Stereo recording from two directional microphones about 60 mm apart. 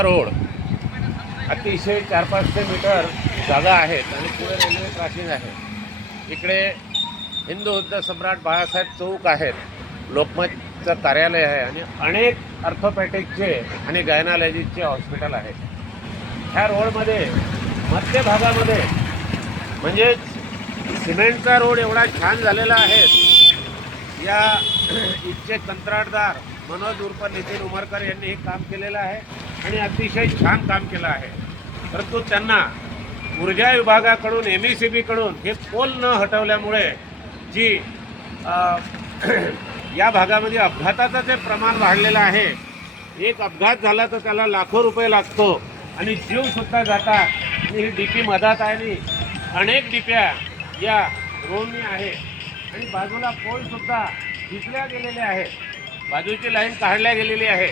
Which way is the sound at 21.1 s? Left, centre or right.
Right.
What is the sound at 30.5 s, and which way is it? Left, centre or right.
Speech, right.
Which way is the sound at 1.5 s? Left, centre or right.
Right.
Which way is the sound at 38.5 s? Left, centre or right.
Right.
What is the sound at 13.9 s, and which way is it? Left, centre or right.
Speech, right.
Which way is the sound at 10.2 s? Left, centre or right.
Right.